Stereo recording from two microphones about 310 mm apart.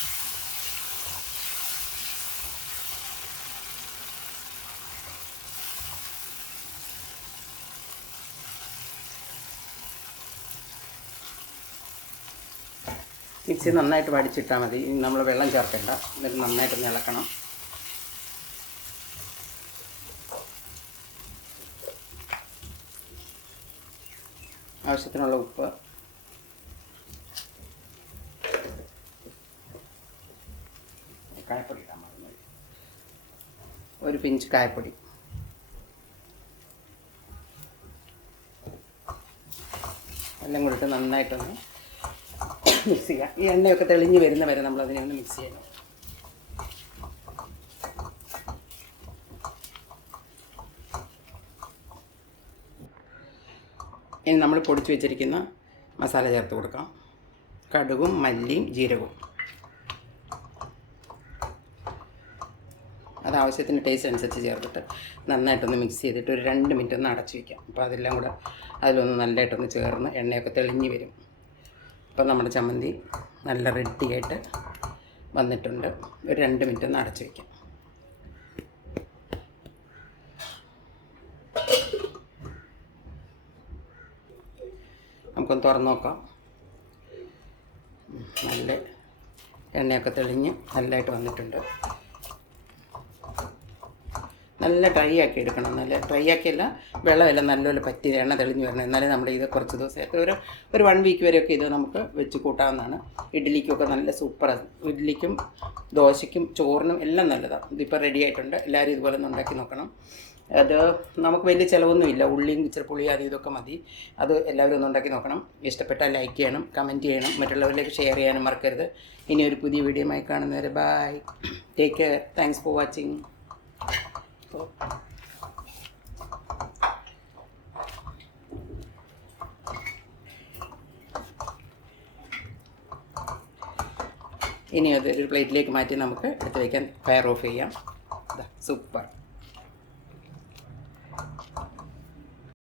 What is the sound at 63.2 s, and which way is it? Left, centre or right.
Speech, left.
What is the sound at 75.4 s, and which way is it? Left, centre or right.
Speech, left.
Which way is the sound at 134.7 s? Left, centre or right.
Centre.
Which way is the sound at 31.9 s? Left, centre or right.
Left.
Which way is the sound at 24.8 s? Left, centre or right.
Left.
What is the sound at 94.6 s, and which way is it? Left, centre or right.
Speech, left.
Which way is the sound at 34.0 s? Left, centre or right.
Centre.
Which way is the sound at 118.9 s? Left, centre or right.
Centre.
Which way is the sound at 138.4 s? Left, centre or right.
Centre.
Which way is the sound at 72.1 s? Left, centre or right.
Left.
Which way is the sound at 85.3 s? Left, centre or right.
Left.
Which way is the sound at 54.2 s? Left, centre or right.
Left.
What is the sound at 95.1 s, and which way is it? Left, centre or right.
Speech, left.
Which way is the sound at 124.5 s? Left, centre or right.
Left.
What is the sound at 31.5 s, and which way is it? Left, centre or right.
Speech, left.